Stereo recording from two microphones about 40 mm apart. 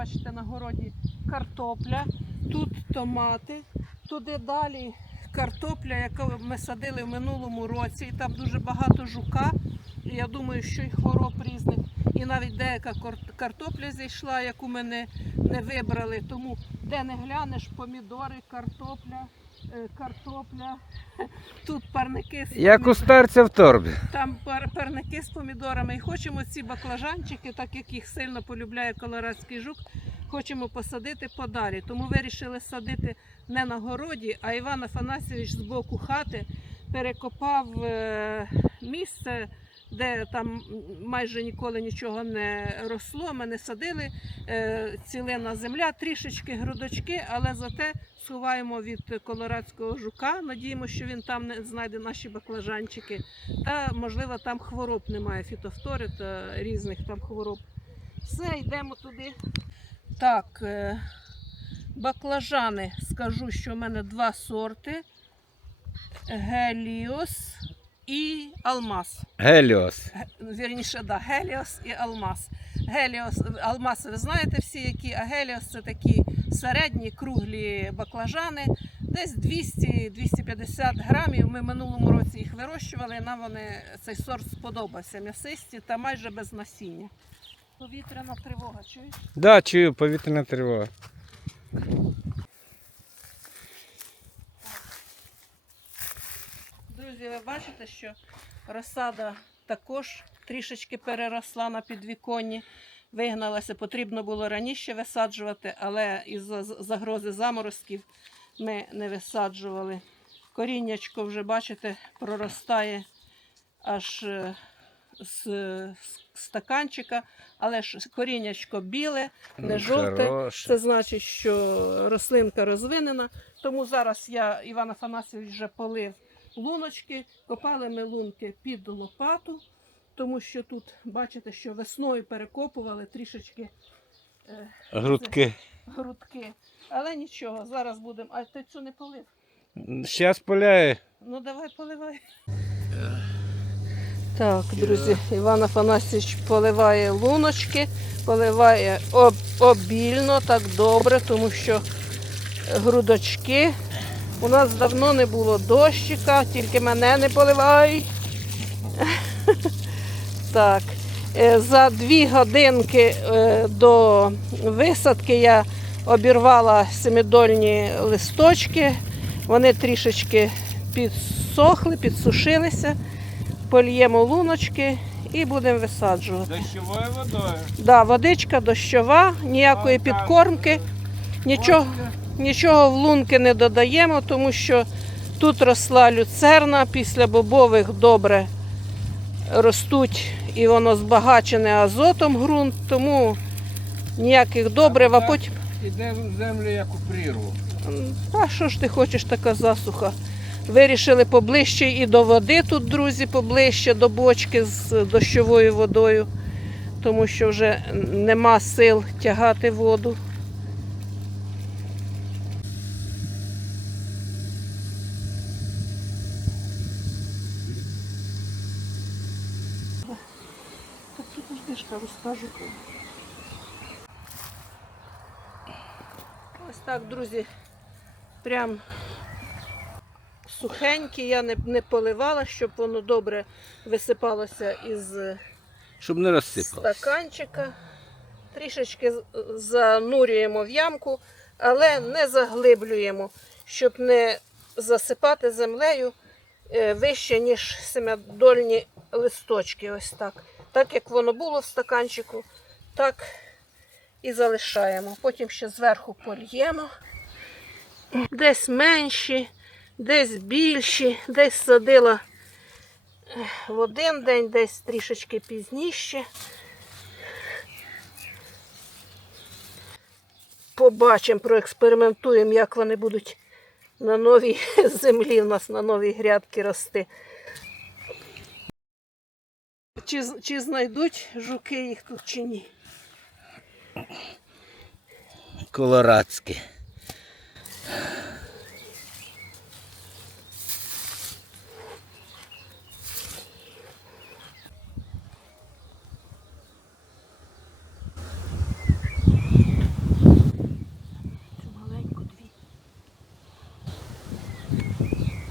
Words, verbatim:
Бачите, на городі картопля, тут томати, туди далі картопля, яку ми садили в минулому році, і там дуже багато жука, і я думаю, що й хвороб різних, і навіть деяка картопля зійшла, яку ми не, не вибрали, тому де не глянеш, помідори, картопля, картопля, тут парники з помідорами. Як у старця в торбі. Там пар, парники з помідорами. І хочемо ці баклажанчики, так як їх сильно полюбляє колорадський жук, хочемо посадити подалі. Тому вирішили садити не на городі, а Іван Афанасьович з боку хати перекопав е, місце, де там майже ніколи нічого не росло. Ми не садили, е, цілина земля, трішечки грудочки, але зате сховаємо від колорадського жука. Надіємося, що він там не знайде наші баклажанчики. Та, можливо, там хвороб немає, фітофтори та різних там хвороб. Все, йдемо туди. Так, е, баклажани, скажу, що в мене два сорти. Геліос і Алмаз. Геліос. Вірніше, да, Геліос і Алмаз. Геліос, Алмаз ви знаєте всі які, а Геліос це такі середні, круглі баклажани. Десь двісті - двісті п'ятдесят грамів. Ми в минулому році їх вирощували, і нам вони, цей сорт сподобався. М'ясисті та майже без насіння. Повітряна тривога, чуєш? Так, да, чую, повітряна тривога. Друзі, ви бачите, що розсада також трішечки переросла на підвіконні, вигналася, потрібно було раніше висаджувати, але із-за загрози заморозків ми не висаджували. Коріннячко вже, бачите, проростає аж з стаканчика, але ж коріннячко біле, не жовте. Хороше. Це значить, що рослинка розвинена. Тому зараз я, Іван Афанасьович, вже полив луночки, копали ми лунки під лопату, тому що тут, бачите, що весною перекопували трішечки е, грудки. грудки. Але нічого, зараз будемо. А ти цю не полив? Зараз поляю. Ну давай поливай. Так, друзі, Іван Афанасьович поливає луночки, поливає об, обільно, так добре, тому що грудочки У нас давно не було дощика, тільки мене не поливають. Так, за дві годинки до висадки я обірвала семидольні листочки. Вони трішечки підсохли, підсушилися. Польємо луночки і будемо висаджувати. Дощовою водою? Так, да, водичка дощова, ніякої підкормки, нічого, нічого в лунки не додаємо, тому що тут росла люцерна, після бобових добре ростуть і воно збагачене азотом ґрунт, тому ніяких добрив, а потім... Іде в землю як у прірву. А що ж ти хочеш, така засуха? Вирішили поближче і до води тут, друзі, поближче до бочки з дощовою водою, тому що вже нема сил тягати воду. Так, подожди, розкажу. Ось так, друзі, прям сухенькі, я не, не поливала, щоб воно добре висипалося із щоб не розсипалося. Стаканчика. Трішечки занурюємо в ямку, але не заглиблюємо, щоб не засипати землею вище, ніж семидольні листочки. Ось так. Так, як воно було в стаканчику, так і залишаємо. Потім ще зверху польємо. Десь менші, десь більші, десь садила в один день, десь трішечки пізніше. Побачимо, проекспериментуємо, як вони будуть на новій землі, у нас на новій грядці рости. Чи, чи знайдуть жуки їх тут, чи ні? Колорадські.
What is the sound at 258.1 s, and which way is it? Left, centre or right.
Speech, centre.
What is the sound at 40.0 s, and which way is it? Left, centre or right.
Speech, left.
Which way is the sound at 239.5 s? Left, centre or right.
Centre.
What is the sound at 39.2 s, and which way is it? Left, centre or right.
Speech, left.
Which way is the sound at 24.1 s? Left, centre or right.
Left.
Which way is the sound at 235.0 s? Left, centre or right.
Centre.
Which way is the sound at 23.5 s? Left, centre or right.
Centre.